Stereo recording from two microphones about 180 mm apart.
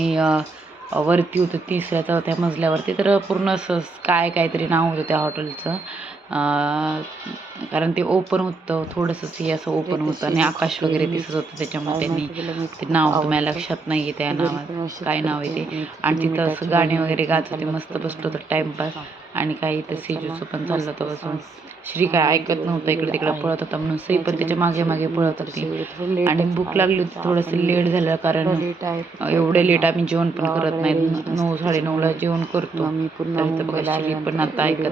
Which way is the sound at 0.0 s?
5° right (ahead or behind).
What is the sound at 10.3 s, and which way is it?
Speech, 5° right (ahead or behind).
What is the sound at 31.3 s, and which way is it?
A woman's voice, 15° right (ahead or behind).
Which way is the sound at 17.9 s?
10° right (ahead or behind).